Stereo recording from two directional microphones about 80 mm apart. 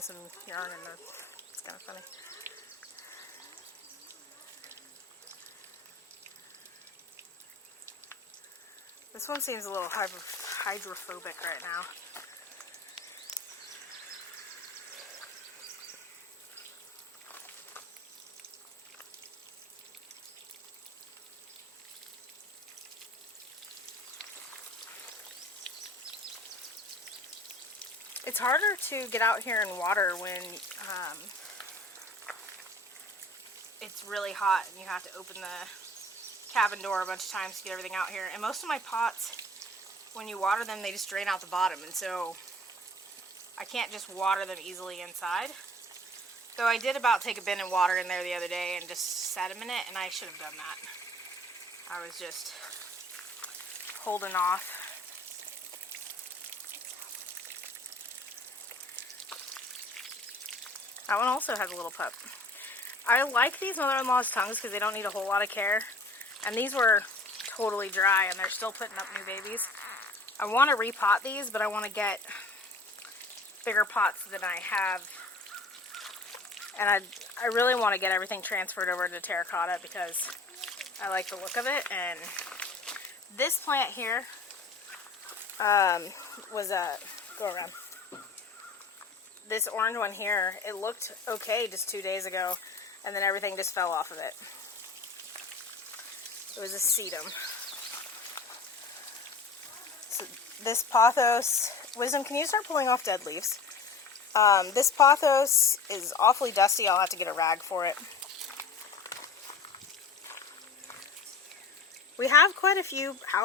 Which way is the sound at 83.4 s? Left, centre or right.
Left.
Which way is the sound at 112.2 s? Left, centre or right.
Left.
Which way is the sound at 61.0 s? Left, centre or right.
Left.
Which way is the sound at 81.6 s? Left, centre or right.
Left.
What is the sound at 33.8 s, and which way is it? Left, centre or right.
Speech, centre.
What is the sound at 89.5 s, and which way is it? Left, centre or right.
Speech, left.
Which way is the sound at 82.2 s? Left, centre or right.
Centre.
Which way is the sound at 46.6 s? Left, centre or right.
Centre.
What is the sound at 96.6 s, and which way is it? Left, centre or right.
Speech, left.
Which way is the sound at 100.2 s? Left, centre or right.
Left.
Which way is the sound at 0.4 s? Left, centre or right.
Left.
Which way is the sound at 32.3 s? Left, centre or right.
Centre.